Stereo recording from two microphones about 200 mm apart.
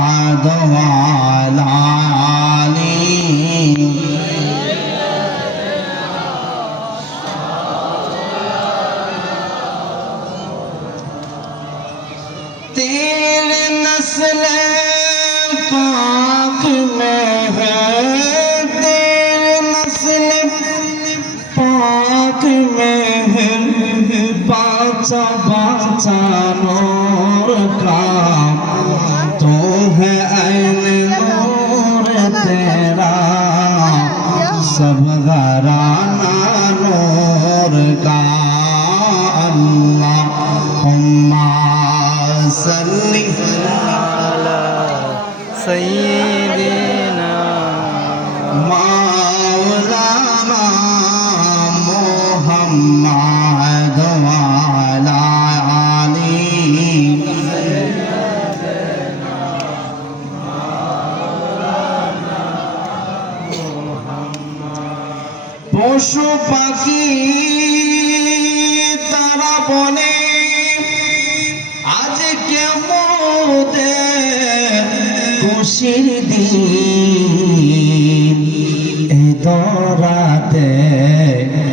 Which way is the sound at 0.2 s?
40° left (ahead or behind).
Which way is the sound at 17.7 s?
60° right (ahead or behind).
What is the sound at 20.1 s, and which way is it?
Music, 40° left (ahead or behind).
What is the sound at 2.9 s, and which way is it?
Music, 60° left (ahead or behind).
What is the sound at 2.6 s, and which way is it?
Mantra, 65° left (ahead or behind).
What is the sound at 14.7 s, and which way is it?
Music, 60° right (ahead or behind).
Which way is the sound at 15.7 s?
25° left (ahead or behind).